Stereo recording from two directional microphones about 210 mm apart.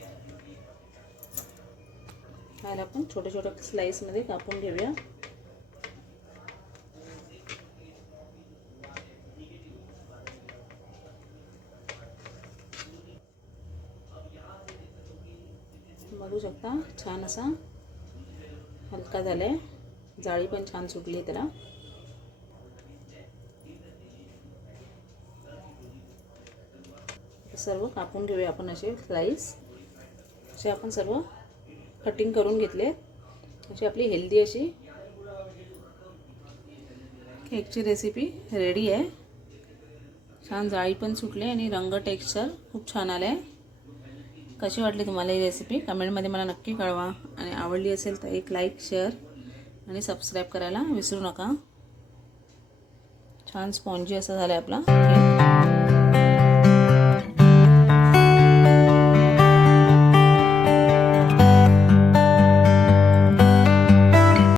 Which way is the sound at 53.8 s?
10° right (ahead or behind).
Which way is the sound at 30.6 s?
30° left (ahead or behind).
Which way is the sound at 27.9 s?
20° left (ahead or behind).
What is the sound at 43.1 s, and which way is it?
Speech, centre (ahead or behind).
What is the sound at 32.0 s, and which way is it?
A woman's voice, 30° left (ahead or behind).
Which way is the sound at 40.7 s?
5° right (ahead or behind).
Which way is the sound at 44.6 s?
Centre (ahead or behind).